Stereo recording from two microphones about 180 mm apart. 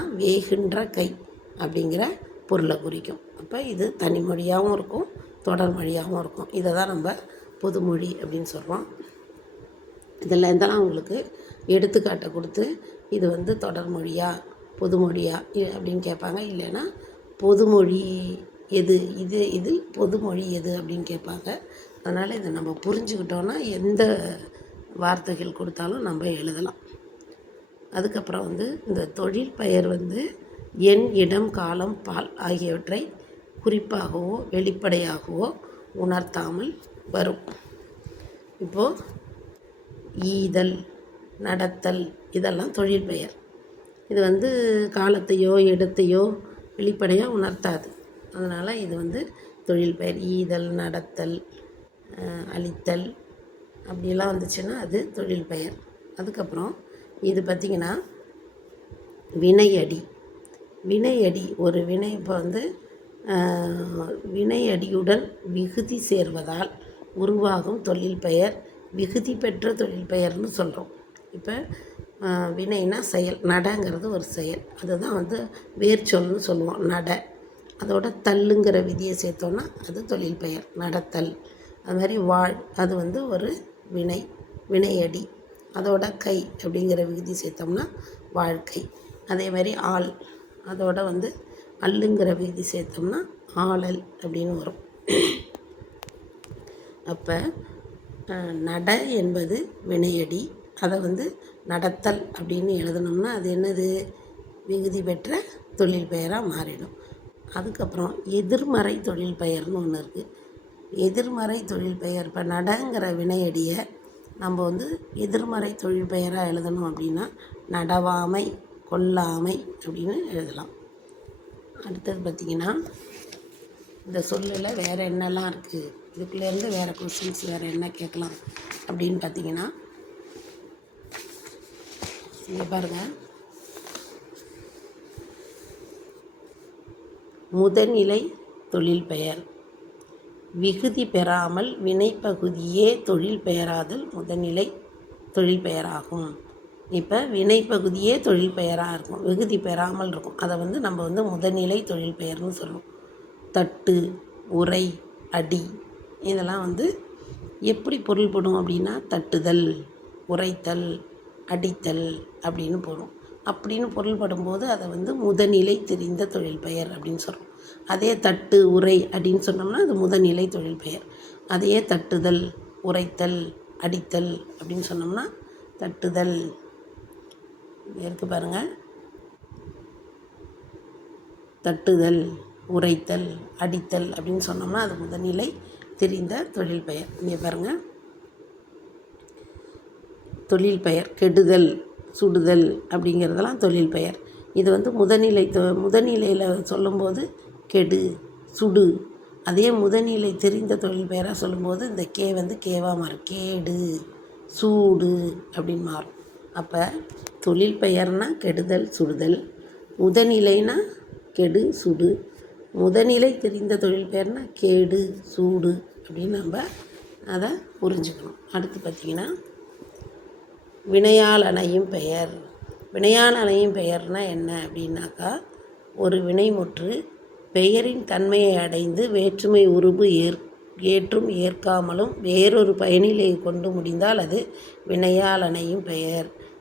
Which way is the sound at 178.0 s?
10° left (ahead or behind).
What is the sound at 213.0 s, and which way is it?
Speech, 15° left (ahead or behind).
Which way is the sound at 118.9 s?
15° left (ahead or behind).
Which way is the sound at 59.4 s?
10° left (ahead or behind).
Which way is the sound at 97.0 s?
10° left (ahead or behind).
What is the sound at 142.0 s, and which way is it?
A woman's voice, 10° left (ahead or behind).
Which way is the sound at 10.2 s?
15° left (ahead or behind).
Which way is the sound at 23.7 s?
15° left (ahead or behind).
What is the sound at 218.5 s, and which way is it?
Speech, 10° left (ahead or behind).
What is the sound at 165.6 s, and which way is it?
A woman's voice, 15° left (ahead or behind).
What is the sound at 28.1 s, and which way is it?
A woman's voice, 10° left (ahead or behind).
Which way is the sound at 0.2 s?
15° left (ahead or behind).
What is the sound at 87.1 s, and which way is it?
Speech, centre (ahead or behind).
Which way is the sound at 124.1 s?
10° left (ahead or behind).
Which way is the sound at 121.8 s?
5° left (ahead or behind).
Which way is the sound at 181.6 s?
10° left (ahead or behind).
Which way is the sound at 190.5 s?
15° left (ahead or behind).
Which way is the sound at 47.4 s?
10° left (ahead or behind).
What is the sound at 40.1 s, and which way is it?
A woman's voice, 10° left (ahead or behind).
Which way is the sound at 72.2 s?
15° left (ahead or behind).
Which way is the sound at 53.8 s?
10° left (ahead or behind).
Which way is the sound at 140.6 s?
10° left (ahead or behind).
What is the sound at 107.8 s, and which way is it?
A woman's voice, 10° left (ahead or behind).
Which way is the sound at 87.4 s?
20° left (ahead or behind).